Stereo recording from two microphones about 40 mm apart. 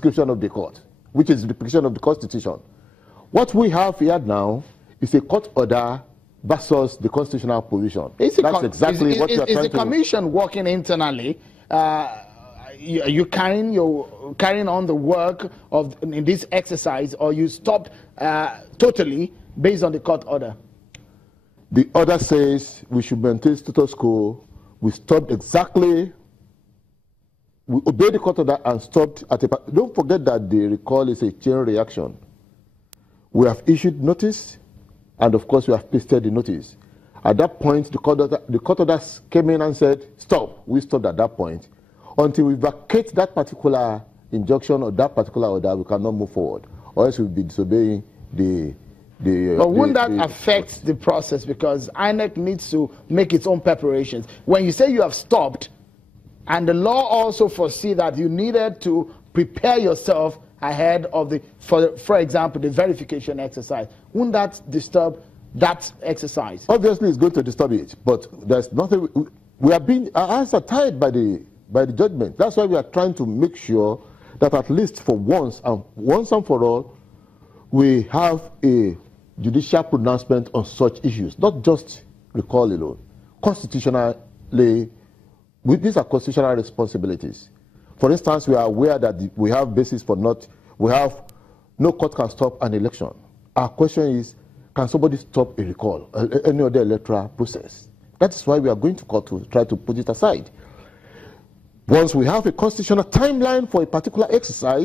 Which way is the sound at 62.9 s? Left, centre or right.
Left.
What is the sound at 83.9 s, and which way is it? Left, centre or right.
A man's voice, left.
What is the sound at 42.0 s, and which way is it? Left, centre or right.
A man's voice, left.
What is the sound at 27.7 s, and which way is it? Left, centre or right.
A man's voice, left.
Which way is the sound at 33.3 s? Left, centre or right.
Left.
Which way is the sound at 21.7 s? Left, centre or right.
Left.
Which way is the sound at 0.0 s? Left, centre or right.
Left.